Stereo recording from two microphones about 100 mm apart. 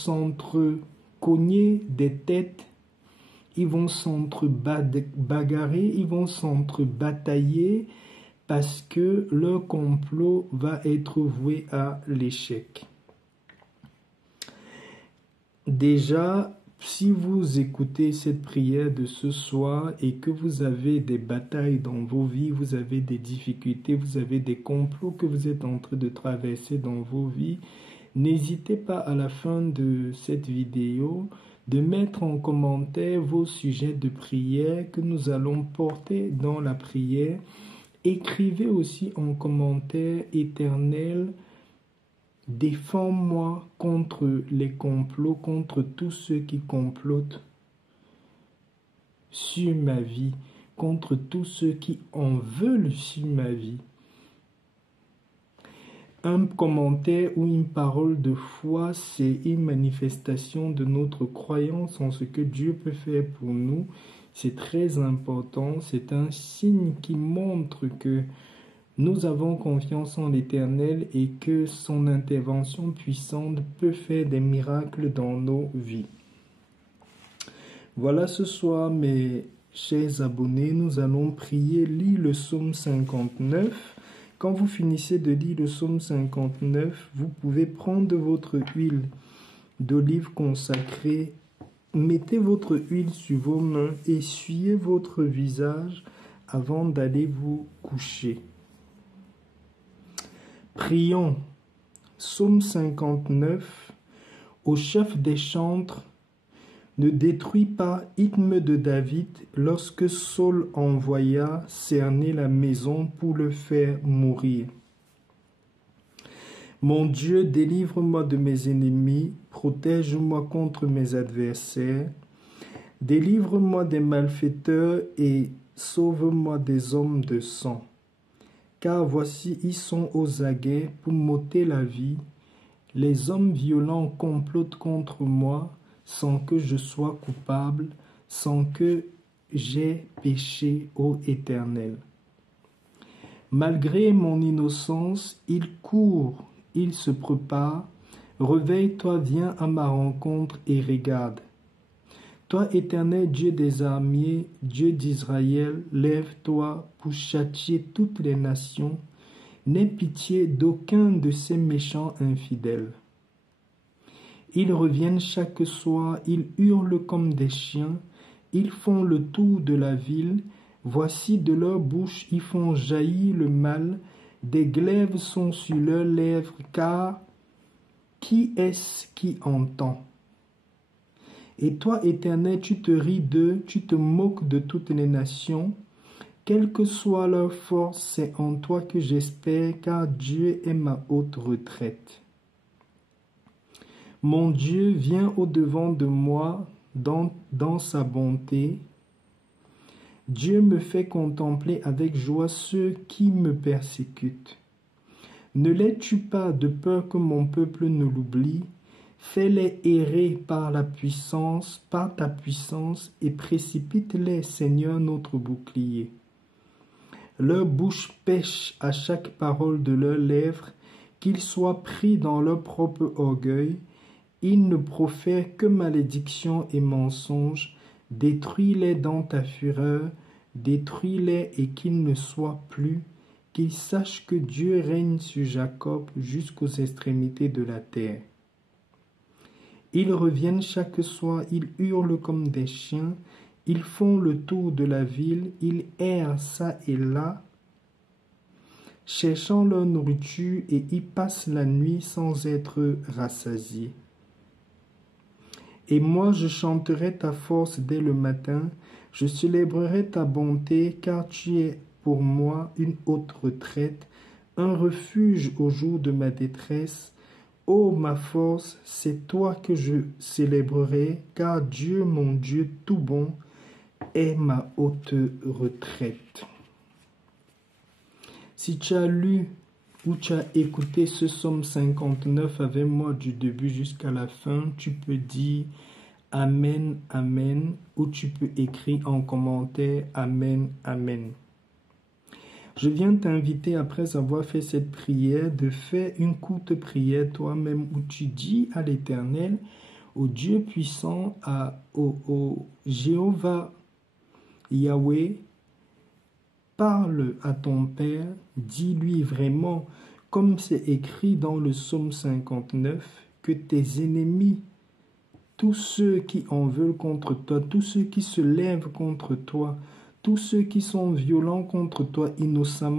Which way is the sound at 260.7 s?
Centre (ahead or behind).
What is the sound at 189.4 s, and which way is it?
Speech, 10° right (ahead or behind).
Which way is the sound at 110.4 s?
15° right (ahead or behind).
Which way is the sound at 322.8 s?
15° right (ahead or behind).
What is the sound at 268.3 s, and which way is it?
Speech, 5° right (ahead or behind).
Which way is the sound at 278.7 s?
5° right (ahead or behind).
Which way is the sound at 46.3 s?
10° right (ahead or behind).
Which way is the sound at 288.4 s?
30° right (ahead or behind).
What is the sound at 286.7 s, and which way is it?
Speech, 15° right (ahead or behind).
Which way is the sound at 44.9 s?
15° right (ahead or behind).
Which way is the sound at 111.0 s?
Centre (ahead or behind).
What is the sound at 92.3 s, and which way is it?
Speech, centre (ahead or behind).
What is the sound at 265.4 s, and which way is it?
Speech, 5° right (ahead or behind).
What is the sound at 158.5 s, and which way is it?
Speech, 55° right (ahead or behind).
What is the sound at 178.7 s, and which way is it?
Speech, 55° right (ahead or behind).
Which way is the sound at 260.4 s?
10° right (ahead or behind).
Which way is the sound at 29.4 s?
5° left (ahead or behind).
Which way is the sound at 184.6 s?
10° right (ahead or behind).